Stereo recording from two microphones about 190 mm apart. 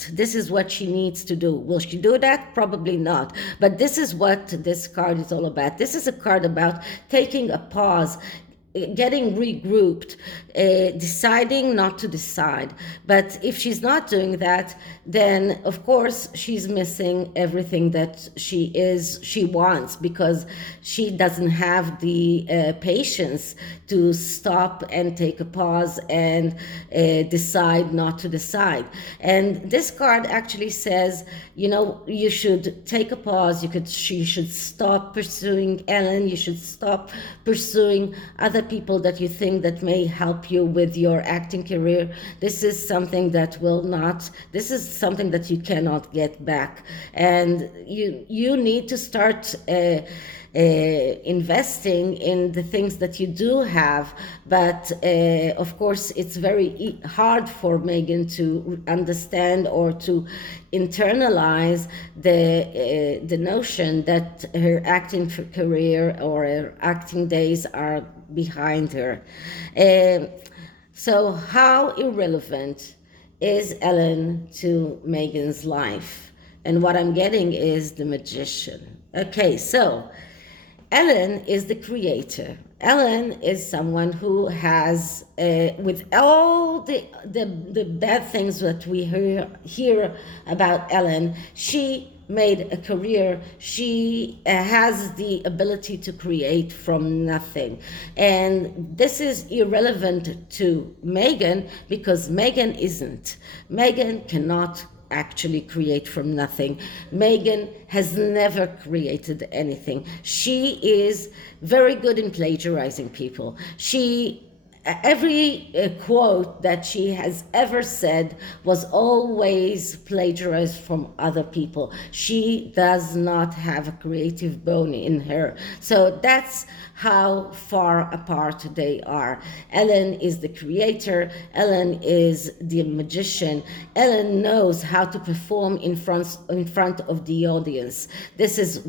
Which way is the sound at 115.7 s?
50° left (ahead or behind).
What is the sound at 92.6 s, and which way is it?
A woman's voice, 45° left (ahead or behind).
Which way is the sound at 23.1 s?
45° left (ahead or behind).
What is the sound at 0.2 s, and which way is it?
Speech, 55° left (ahead or behind).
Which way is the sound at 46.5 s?
45° left (ahead or behind).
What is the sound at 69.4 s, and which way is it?
A woman's voice, 50° left (ahead or behind).